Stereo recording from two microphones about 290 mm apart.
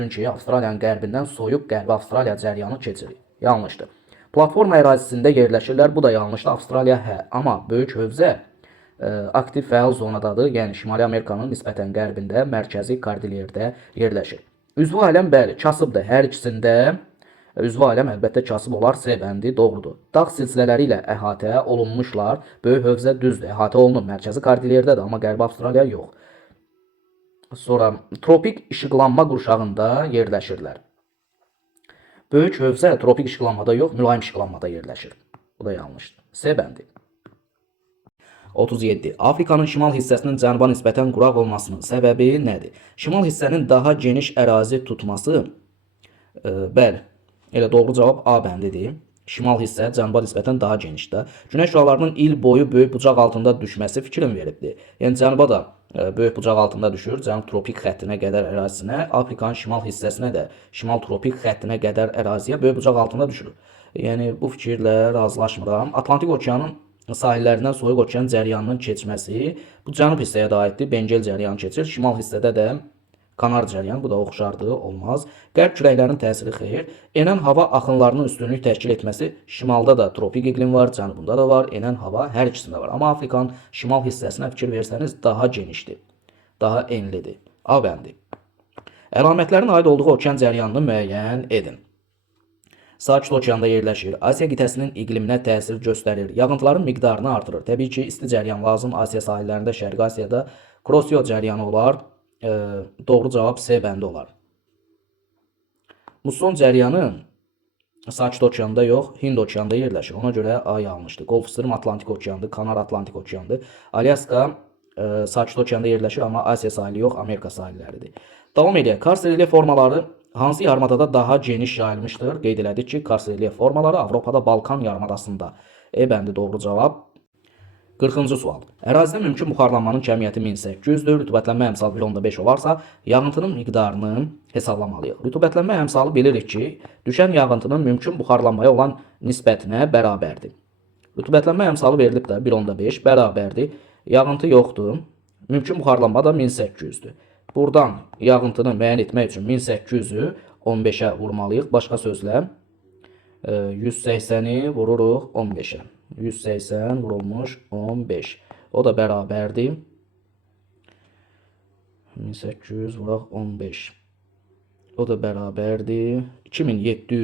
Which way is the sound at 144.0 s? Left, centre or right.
Centre.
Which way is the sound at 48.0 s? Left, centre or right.
Right.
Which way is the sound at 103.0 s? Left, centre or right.
Right.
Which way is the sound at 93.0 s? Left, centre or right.
Right.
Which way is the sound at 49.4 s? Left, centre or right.
Right.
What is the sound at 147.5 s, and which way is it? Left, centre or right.
Speech, centre.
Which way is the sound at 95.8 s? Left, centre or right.
Right.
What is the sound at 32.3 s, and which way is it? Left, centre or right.
Speech, centre.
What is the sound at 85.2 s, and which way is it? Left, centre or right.
Speech, right.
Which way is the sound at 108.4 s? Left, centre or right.
Right.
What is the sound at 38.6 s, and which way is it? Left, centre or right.
Speech, right.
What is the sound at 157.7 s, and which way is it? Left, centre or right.
Speech, centre.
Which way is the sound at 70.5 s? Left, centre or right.
Centre.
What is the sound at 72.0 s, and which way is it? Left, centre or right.
Speech, centre.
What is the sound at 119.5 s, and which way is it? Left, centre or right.
Speech, right.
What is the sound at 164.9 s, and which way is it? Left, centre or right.
Speech, right.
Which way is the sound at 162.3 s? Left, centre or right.
Centre.